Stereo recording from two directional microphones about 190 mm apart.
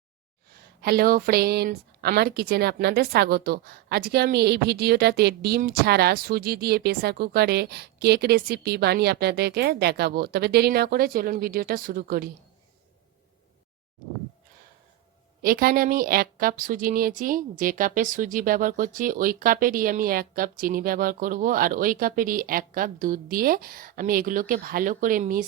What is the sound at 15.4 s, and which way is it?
Speech, 50° right (ahead or behind).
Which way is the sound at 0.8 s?
55° right (ahead or behind).